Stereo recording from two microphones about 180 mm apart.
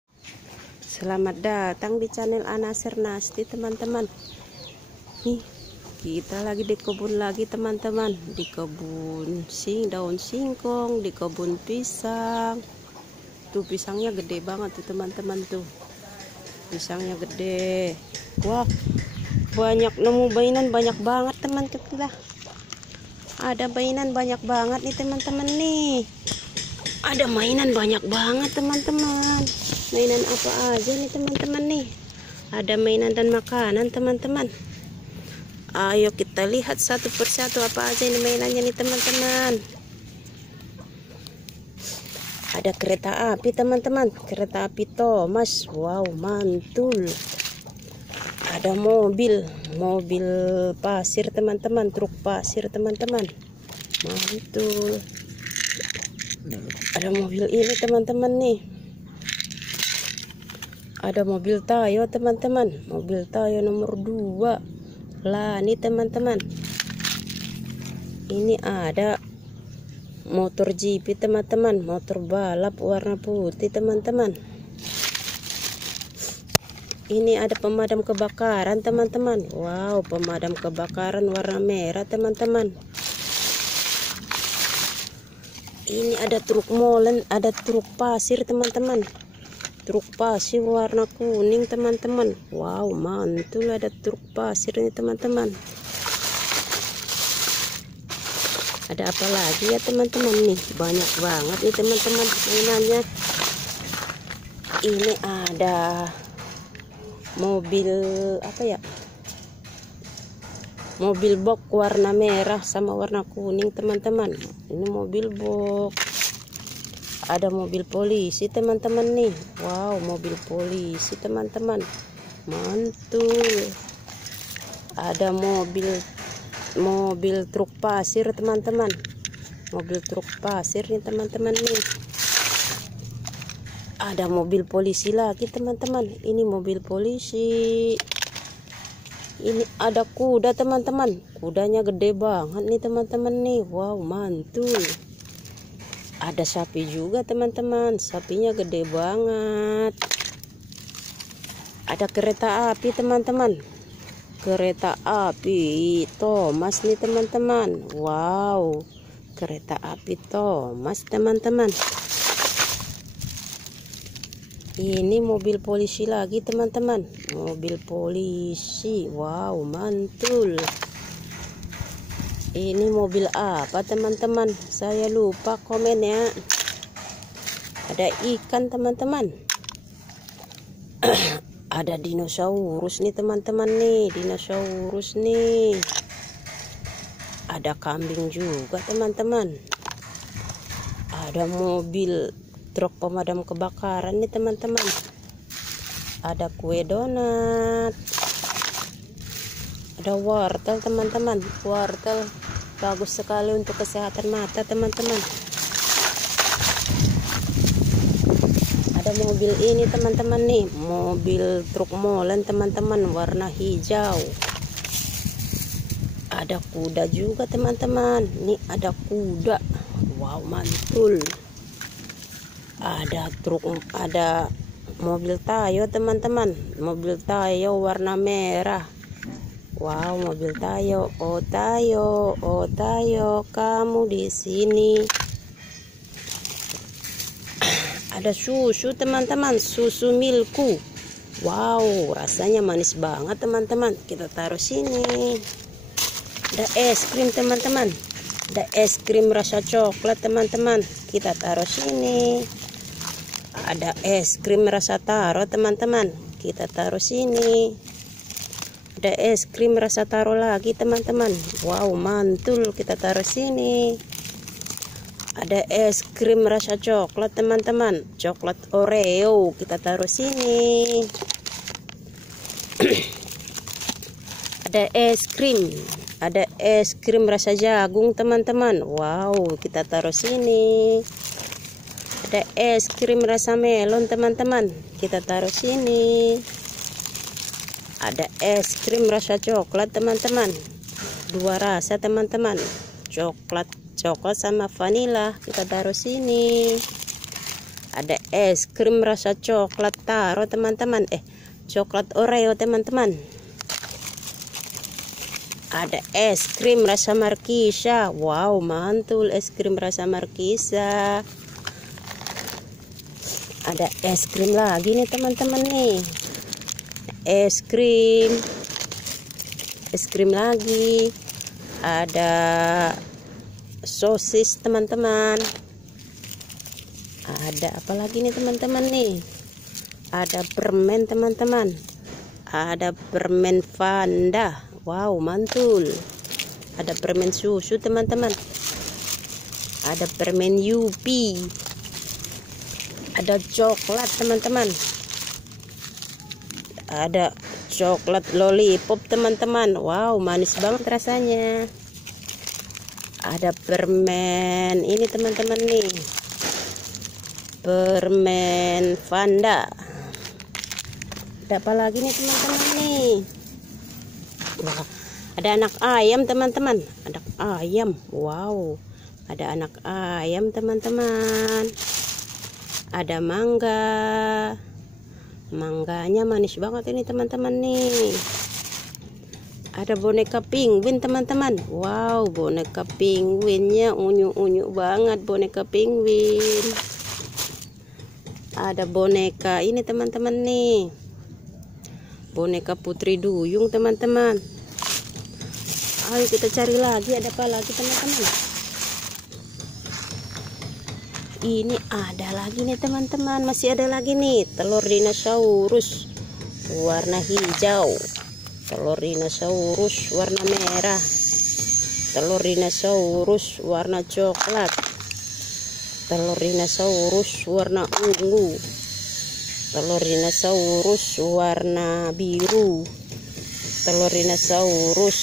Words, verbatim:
Selamat datang di channel Anasir Nasti teman-teman. Nih kita lagi di kebun lagi teman-teman, di kebun sing daun singkong, di kebun pisang. Tuh pisangnya gede banget tuh teman-teman, tuh pisangnya gede. Wah banyak nemu bainan, banyak banget teman-teman. Ada mainan banyak banget nih teman-teman nih. Ada mainan banyak banget teman-teman. Mainan apa aja nih teman-teman nih? Ada mainan dan makanan teman-teman. Ayo kita lihat satu persatu apa aja ini mainannya nih teman-teman. Ada kereta api teman-teman, kereta api Thomas. Wow, mantul. Ada mobil, mobil pasir teman-teman, truk pasir teman-teman, mantul. Ada mobil ini teman-teman nih. Ada mobil Tayo teman-teman, mobil Tayo nomor dua. Lah nih teman-teman. Ini ada motor G P teman-teman, motor balap warna putih teman-teman. Ini ada pemadam kebakaran teman-teman. Wow, pemadam kebakaran warna merah teman-teman. Ini ada truk molen, ada truk pasir teman-teman. Truk pasir warna kuning teman-teman. Wow, mantul, ada truk pasir ini teman-teman. Ada apa lagi ya teman-teman nih? Banyak banget nih teman-teman mainannya. Ini ada mobil apa ya, mobil box warna merah sama warna kuning teman-teman. Ini mobil box. Ada mobil polisi teman-teman nih. Wow, mobil polisi teman-teman, mantul. Ada mobil mobil truk pasir teman-teman, mobil truk pasir nih teman-teman nih. Ada mobil polisi lagi teman-teman. Ini mobil polisi. Ini ada kuda teman-teman. Kudanya gede banget nih teman-teman nih. Wow, mantul. Ada sapi juga teman-teman. Sapinya gede banget. Ada kereta api teman-teman. Kereta api Thomas nih teman-teman. Wow, kereta api Thomas teman-teman. Ini mobil polisi lagi teman-teman, mobil polisi. Wow, mantul. Ini mobil apa teman-teman? Saya lupa, komen ya. Ada ikan teman-teman. Ada dinosaurus nih teman-teman nih, dinosaurus nih. Ada kambing juga teman-teman. Ada mobil truk pemadam kebakaran nih teman-teman. Ada kue donat. Ada wortel teman-teman. Wortel bagus sekali untuk kesehatan mata teman-teman. Ada mobil ini teman-teman nih, mobil truk molen teman-teman warna hijau. Ada kuda juga teman-teman. Nih ada kuda. Wow, mantul. Ada truk, ada mobil Tayo teman-teman. Mobil Tayo warna merah. Wow, mobil Tayo. Oh Tayo, oh Tayo, kamu di sini. Ada susu teman-teman, susu Milku. Wow, rasanya manis banget teman-teman. Kita taruh sini. Ada es krim teman-teman. Ada es krim rasa coklat teman-teman. Kita taruh sini. Ada es krim rasa taro teman-teman. Kita taruh sini. Ada es krim rasa taro lagi teman-teman. Wow, mantul. Kita taruh sini. Ada es krim rasa coklat teman-teman. Coklat Oreo. Kita taruh sini. Ada es krim. Ada es krim rasa jagung teman-teman. Wow, kita taruh sini. Ada es krim rasa melon teman-teman. Kita taruh sini. Ada es krim rasa coklat teman-teman. Dua rasa teman-teman. Coklat, coklat sama vanila. Kita taruh sini. Ada es krim rasa coklat taro teman-teman. Eh, coklat Oreo teman-teman. Ada es krim rasa markisa. Wow, mantul es krim rasa markisa. Ada es krim lagi nih teman-teman nih. Es krim. Es krim lagi. Ada sosis teman-teman. Ada apa lagi nih teman-teman nih? Ada permen teman-teman. Ada permen Fanta. Wow, mantul. Ada permen susu teman-teman. Ada permen Yupi. Ada coklat teman-teman. Ada coklat lollipop teman-teman. Wow, manis banget rasanya. Ada permen ini teman-teman nih. Permen Fanta. Ada apa lagi nih teman-teman nih? Wah, ada anak ayam teman-teman. Anak ayam. Wow. Ada anak ayam teman-teman. Ada mangga. Mangganya manis banget ini teman-teman nih. Ada boneka penguin teman-teman. Wow, boneka penguinnya unyu-unyu banget boneka penguin. Ada boneka ini teman-teman nih. Boneka Putri Duyung teman-teman. Ayo kita cari lagi, ada apa lagi teman-teman? Ini ada lagi nih teman-teman, masih ada lagi nih telur dinosaurus warna hijau, telur dinosaurus warna merah, telur dinosaurus warna coklat, telur dinosaurus warna ungu, telur dinosaurus warna biru, telur dinosaurus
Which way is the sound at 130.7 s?
5° right (ahead or behind).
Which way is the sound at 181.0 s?
10° right (ahead or behind).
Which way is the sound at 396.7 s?
30° right (ahead or behind).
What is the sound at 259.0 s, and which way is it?
Speech, centre (ahead or behind).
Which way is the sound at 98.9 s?
Centre (ahead or behind).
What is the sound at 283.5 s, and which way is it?
Speech, centre (ahead or behind).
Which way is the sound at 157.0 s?
10° left (ahead or behind).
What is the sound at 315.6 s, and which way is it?
Speech, 25° left (ahead or behind).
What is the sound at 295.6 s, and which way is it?
Speech, 15° left (ahead or behind).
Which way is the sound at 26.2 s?
60° right (ahead or behind).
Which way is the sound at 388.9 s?
Centre (ahead or behind).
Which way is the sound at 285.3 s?
15° left (ahead or behind).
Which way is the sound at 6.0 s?
5° right (ahead or behind).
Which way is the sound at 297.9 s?
Centre (ahead or behind).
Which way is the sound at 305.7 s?
5° left (ahead or behind).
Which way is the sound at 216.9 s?
10° right (ahead or behind).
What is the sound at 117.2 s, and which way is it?
Speech, 5° right (ahead or behind).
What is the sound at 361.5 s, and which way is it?
Speech, 20° left (ahead or behind).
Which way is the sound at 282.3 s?
Centre (ahead or behind).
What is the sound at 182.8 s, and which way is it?
Speech, 5° right (ahead or behind).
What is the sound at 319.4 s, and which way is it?
Crumpling, 45° left (ahead or behind).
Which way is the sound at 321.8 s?
Centre (ahead or behind).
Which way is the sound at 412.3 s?
Centre (ahead or behind).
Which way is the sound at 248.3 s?
20° left (ahead or behind).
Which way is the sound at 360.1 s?
5° left (ahead or behind).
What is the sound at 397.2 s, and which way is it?
Speech, 45° right (ahead or behind).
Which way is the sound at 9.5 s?
Centre (ahead or behind).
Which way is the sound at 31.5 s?
10° right (ahead or behind).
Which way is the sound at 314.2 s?
35° left (ahead or behind).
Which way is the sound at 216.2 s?
Centre (ahead or behind).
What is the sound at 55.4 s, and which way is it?
Bicycle, 5° left (ahead or behind).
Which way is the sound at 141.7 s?
5° right (ahead or behind).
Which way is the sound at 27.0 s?
10° right (ahead or behind).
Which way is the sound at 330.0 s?
20° left (ahead or behind).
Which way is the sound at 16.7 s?
Centre (ahead or behind).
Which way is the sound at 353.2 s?
15° left (ahead or behind).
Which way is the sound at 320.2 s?
10° left (ahead or behind).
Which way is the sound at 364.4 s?
15° right (ahead or behind).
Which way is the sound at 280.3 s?
15° left (ahead or behind).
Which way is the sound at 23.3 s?
Centre (ahead or behind).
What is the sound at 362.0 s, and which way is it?
Speech, 35° left (ahead or behind).